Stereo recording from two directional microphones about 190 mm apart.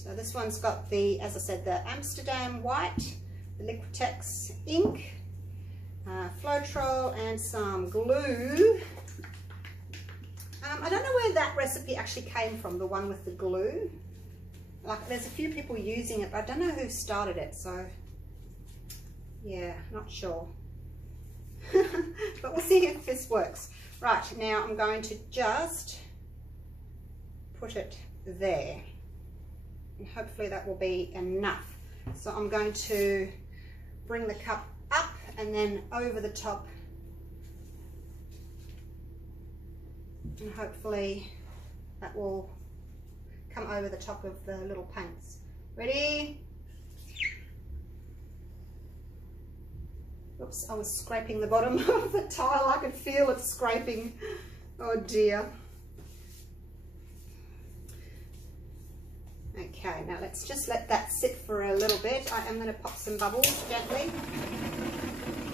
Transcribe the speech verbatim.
So this one's got the, as I said, the Amsterdam white, the Liquitex ink, uh, Floetrol, and some glue. Um, I don't know where that recipe actually came from, the one with the glue. Like, there's a few people using it, but I don't know who started it, so yeah, not sure. But we'll see if this works. Right, now I'm going to just put it there. And hopefully that will be enough. So I'm going to bring the cup up and then over the top. And hopefully that will come over the top of the little paints. Ready? Oops, I was scraping the bottom of the tile. I could feel it scraping. Oh dear. Okay, now let's just let that sit for a little bit. I am going to pop some bubbles gently.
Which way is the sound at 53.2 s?
Centre (ahead or behind).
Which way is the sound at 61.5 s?
15° left (ahead or behind).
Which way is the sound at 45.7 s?
15° right (ahead or behind).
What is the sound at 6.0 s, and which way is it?
A woman's voice, centre (ahead or behind).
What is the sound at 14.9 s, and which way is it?
A woman's voice, 5° left (ahead or behind).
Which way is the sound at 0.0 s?
Centre (ahead or behind).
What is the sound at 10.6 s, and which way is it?
A woman's voice, centre (ahead or behind).